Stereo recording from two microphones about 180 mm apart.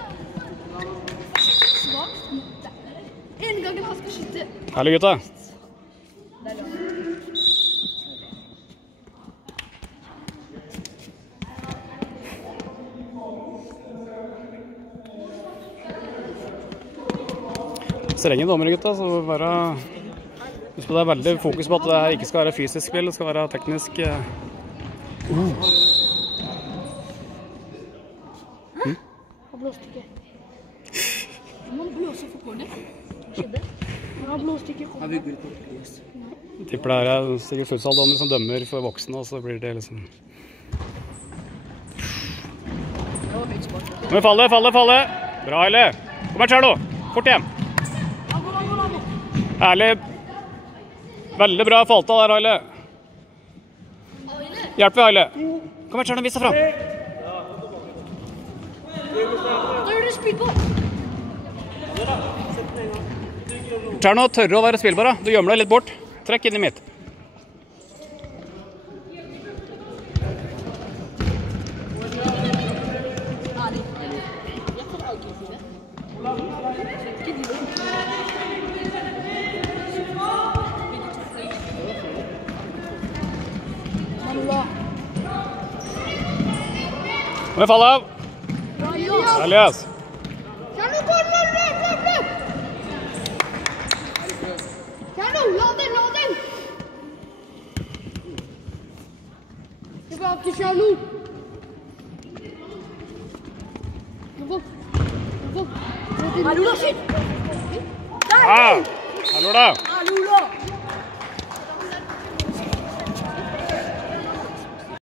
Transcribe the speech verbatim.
En gang han skal skytte. Herlig gutta. Det er lov. Strenge dommer gutta, så bare husk på det er veldig fokus på at det her ikke skal være fysisk spill, det skal være teknisk uh. Hæ? Han blåste ikke. Man blåser for corner. Hva skjedde? Han blåste ikke corner. Han bygger ut på pris. Jeg tipper det er sikkert futsaldommer som dømmer for voksne, og så blir det liksom Nå må vi falle, falle, falle! Bra, Eile! Kom her, Charlo! Fort hjem! Ærlig. Veldig bra falta der, Eile. Hjelp vi, Eile. Kom her, Charlo, vis deg fram. Da gjør du spill på. Charlo, tørre å være spillbar, da. Du gjemmer deg litt bort. Trekk inn i mitt. Nå må vi falle av. Elias. Kjerno, gå, løp, løp, løp, løp. Kjerno, la den, la den. Tilbake, Kjerno. Gå, gå. Hallo da, skyt. Ah, hallo da. Hallo da.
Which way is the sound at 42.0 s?
5° left (ahead or behind).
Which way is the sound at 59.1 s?
55° left (ahead or behind).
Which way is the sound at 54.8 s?
5° left (ahead or behind).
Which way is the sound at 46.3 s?
5° left (ahead or behind).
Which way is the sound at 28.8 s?
60° left (ahead or behind).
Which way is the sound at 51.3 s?
5° left (ahead or behind).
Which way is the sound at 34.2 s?
35° left (ahead or behind).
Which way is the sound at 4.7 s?
Centre (ahead or behind).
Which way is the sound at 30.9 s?
10° left (ahead or behind).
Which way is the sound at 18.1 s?
10° left (ahead or behind).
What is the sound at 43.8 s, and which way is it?
A man's voice, 5° left (ahead or behind).